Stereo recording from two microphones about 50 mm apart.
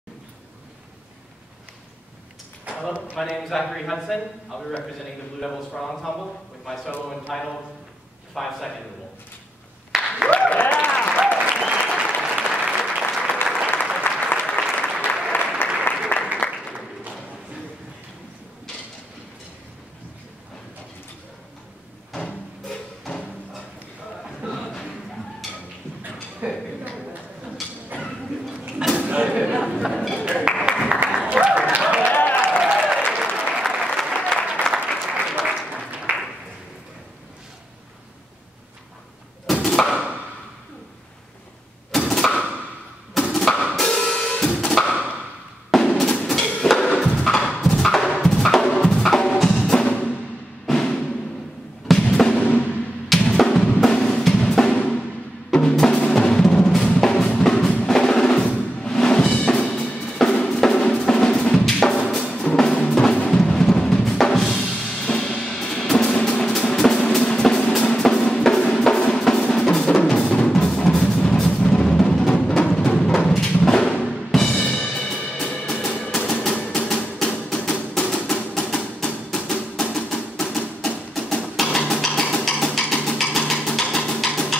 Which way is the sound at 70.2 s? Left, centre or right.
Centre.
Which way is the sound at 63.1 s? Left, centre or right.
Left.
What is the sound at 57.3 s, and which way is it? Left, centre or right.
Music, centre.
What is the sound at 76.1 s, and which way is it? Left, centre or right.
Music, centre.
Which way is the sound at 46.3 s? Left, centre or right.
Centre.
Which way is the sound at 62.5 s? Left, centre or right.
Left.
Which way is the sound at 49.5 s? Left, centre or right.
Centre.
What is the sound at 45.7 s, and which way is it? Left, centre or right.
Drum, centre.